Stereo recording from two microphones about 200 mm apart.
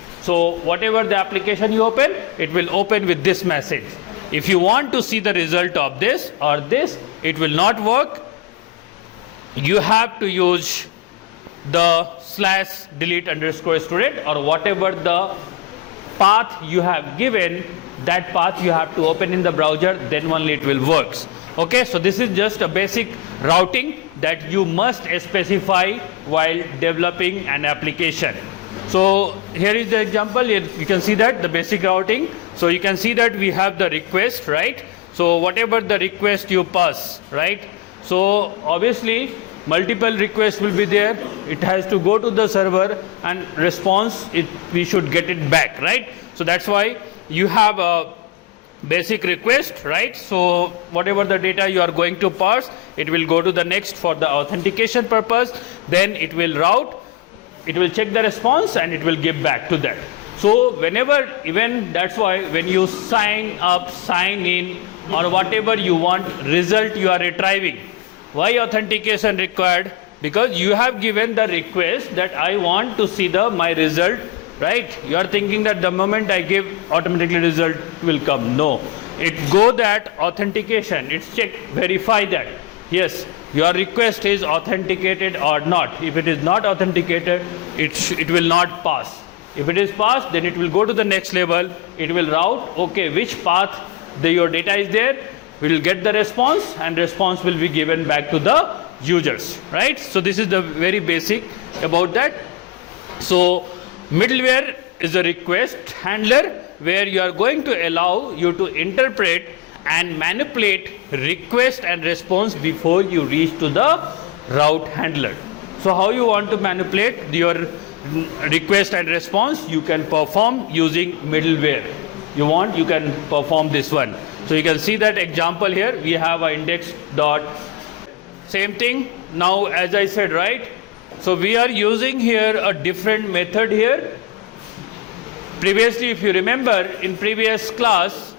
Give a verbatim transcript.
So whatever the application you open, it will open with this message. If you want to see the result of this or this, it will not work. You have to use the slash delete underscore student or whatever the path you have given, that path you have to open in the browser, then only it will work. Okay, so this is just a basic routing that you must specify while developing an application. So here is the example. You can see that the basic routing. So you can see that we have the request, right? So whatever the request you pass, right? So obviously multiple requests will be there. It has to go to the server and response, it we should get it back, right? So that's why you have a basic request, right? So whatever the data you are going to parse, it will go to the next for the authentication purpose. Then it will route, it will check the response and it will give back to that. So whenever, even that's why when you sign up, sign in or whatever you want result you are retrieving, why authentication required? Because you have given the request that I want to see the my result, right? You are thinking that the moment I give, automatically result will come. No, it go that authentication, it's check, verify that yes, your request is authenticated or not. If it is not authenticated, it sh it will not pass. If it is passed, then it will go to the next level. It will route, okay, which path the, your data is there. We will get the response and response will be given back to the users, right? So this is the very basic about that. So middleware is a request handler where you are going to allow you to interpret and manipulate request and response before you reach to the route handler. So how you want to manipulate your request and response, you can perform using middleware. You want, you can perform this one. So you can see that example here. We have a index dot, same thing. Now as I said, right, so we are using here a different method here. Previously, if you remember in previous class,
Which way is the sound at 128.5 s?
50° left (ahead or behind).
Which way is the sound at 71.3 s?
35° left (ahead or behind).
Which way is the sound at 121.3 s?
30° left (ahead or behind).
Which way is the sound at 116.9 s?
50° left (ahead or behind).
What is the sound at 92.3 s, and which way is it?
A man's voice, 30° left (ahead or behind).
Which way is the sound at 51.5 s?
50° left (ahead or behind).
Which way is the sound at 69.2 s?
50° left (ahead or behind).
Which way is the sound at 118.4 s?
55° left (ahead or behind).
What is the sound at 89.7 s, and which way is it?
A man's voice, 30° left (ahead or behind).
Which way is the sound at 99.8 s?
55° left (ahead or behind).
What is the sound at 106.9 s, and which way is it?
A man's voice, 55° left (ahead or behind).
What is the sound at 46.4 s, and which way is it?
A man's voice, 50° left (ahead or behind).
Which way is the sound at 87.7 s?
55° left (ahead or behind).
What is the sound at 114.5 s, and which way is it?
A man's voice, 50° left (ahead or behind).